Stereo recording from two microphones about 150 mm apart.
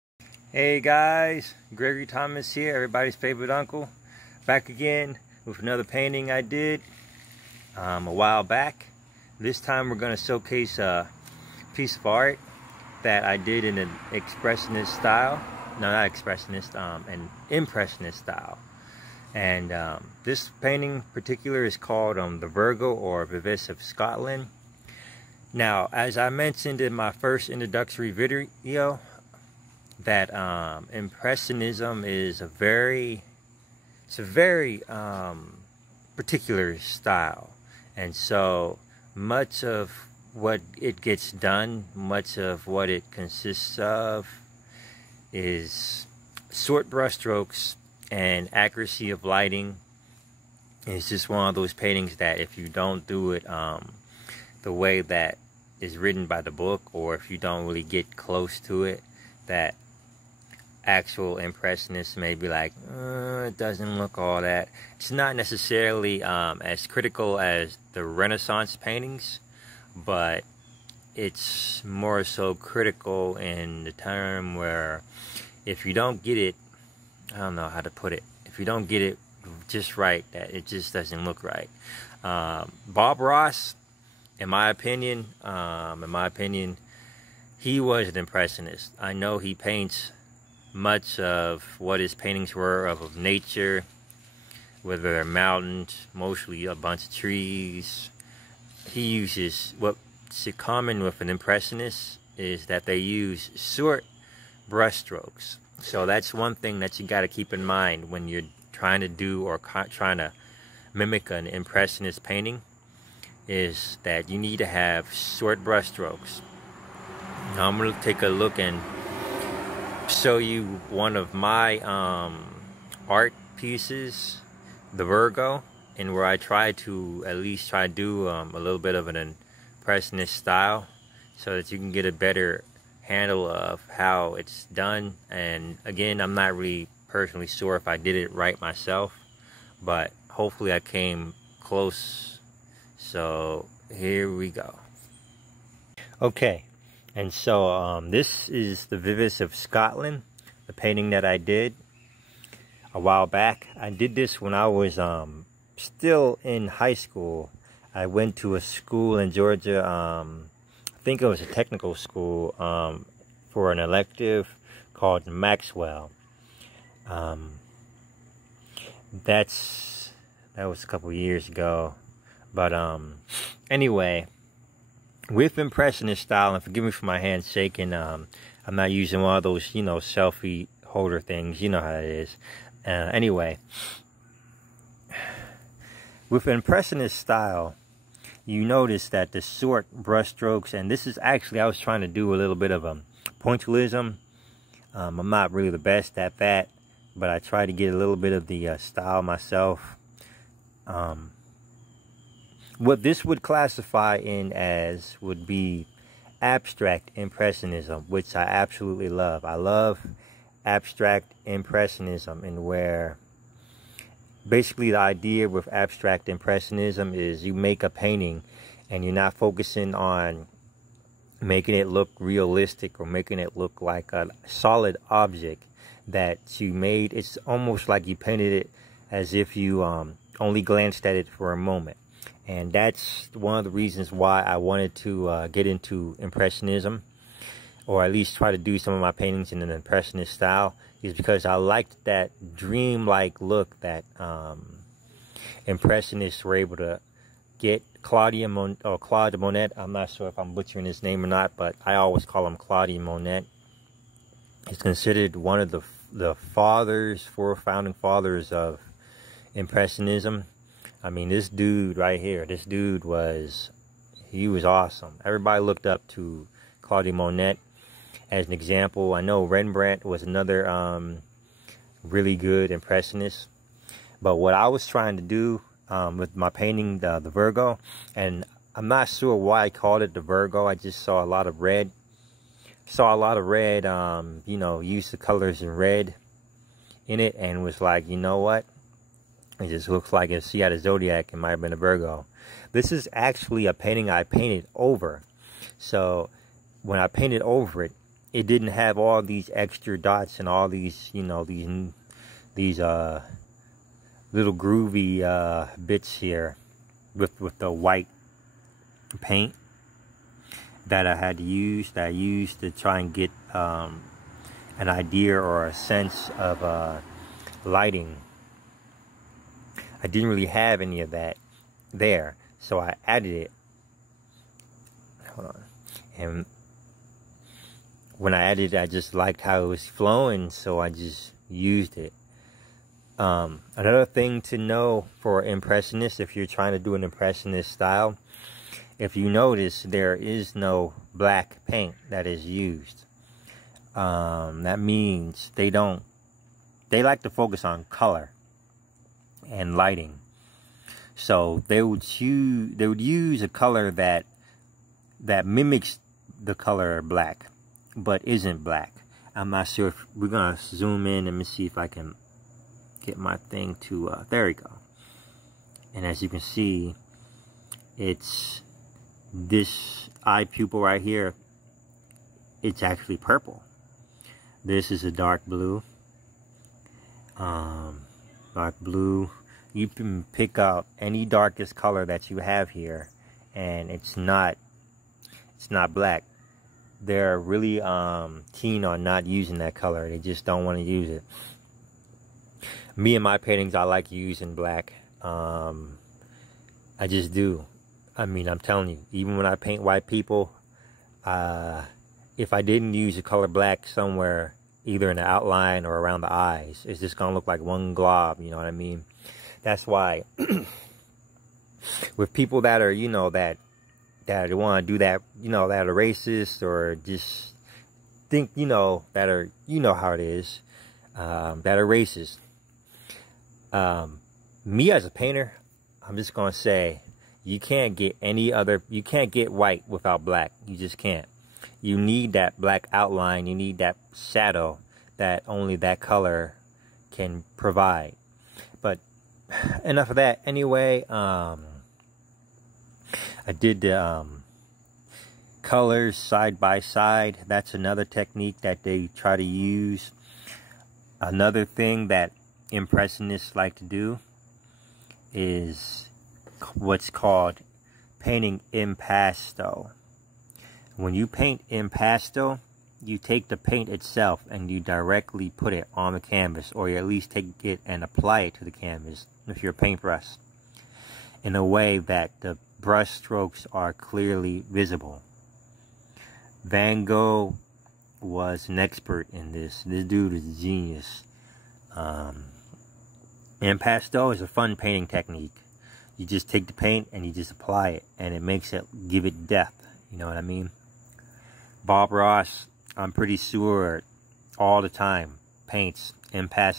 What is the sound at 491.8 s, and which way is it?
Speech, 15° right (ahead or behind).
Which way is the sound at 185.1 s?
10° right (ahead or behind).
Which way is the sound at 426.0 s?
25° right (ahead or behind).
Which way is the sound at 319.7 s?
20° right (ahead or behind).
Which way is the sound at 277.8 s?
10° right (ahead or behind).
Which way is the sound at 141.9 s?
15° left (ahead or behind).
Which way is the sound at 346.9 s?
25° right (ahead or behind).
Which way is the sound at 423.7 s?
35° right (ahead or behind).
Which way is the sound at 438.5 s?
30° right (ahead or behind).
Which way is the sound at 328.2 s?
25° right (ahead or behind).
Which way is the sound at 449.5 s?
25° right (ahead or behind).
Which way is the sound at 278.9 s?
25° right (ahead or behind).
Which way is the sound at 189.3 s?
20° right (ahead or behind).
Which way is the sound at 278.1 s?
25° right (ahead or behind).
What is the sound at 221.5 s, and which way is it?
Speech, 25° right (ahead or behind).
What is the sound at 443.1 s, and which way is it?
Speech, 30° right (ahead or behind).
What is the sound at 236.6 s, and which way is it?
Speech, 30° right (ahead or behind).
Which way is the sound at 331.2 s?
25° right (ahead or behind).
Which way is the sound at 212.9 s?
20° right (ahead or behind).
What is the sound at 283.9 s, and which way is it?
Speech, 25° right (ahead or behind).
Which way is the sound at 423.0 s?
25° right (ahead or behind).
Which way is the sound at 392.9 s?
30° right (ahead or behind).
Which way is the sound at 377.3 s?
25° right (ahead or behind).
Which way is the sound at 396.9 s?
30° right (ahead or behind).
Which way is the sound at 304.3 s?
20° right (ahead or behind).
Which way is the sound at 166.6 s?
15° right (ahead or behind).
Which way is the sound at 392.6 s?
30° right (ahead or behind).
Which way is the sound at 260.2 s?
25° right (ahead or behind).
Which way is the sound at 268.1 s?
25° right (ahead or behind).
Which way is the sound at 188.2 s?
15° right (ahead or behind).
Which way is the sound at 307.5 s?
20° right (ahead or behind).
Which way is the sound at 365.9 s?
25° right (ahead or behind).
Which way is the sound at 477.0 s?
25° right (ahead or behind).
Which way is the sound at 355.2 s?
25° right (ahead or behind).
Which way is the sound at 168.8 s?
10° right (ahead or behind).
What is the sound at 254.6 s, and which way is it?
Speech, 30° right (ahead or behind).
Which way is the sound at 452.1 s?
25° right (ahead or behind).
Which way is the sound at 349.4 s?
20° right (ahead or behind).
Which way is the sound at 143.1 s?
15° left (ahead or behind).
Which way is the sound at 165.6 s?
10° right (ahead or behind).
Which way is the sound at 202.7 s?
15° right (ahead or behind).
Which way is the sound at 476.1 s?
20° right (ahead or behind).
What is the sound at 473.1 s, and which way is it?
Speech, 25° right (ahead or behind).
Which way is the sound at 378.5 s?
20° right (ahead or behind).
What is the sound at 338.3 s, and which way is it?
Speech, 15° right (ahead or behind).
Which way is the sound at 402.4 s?
30° right (ahead or behind).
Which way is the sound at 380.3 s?
25° right (ahead or behind).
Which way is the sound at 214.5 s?
15° right (ahead or behind).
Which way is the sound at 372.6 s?
25° right (ahead or behind).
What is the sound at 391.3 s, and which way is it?
Cricket, 15° right (ahead or behind).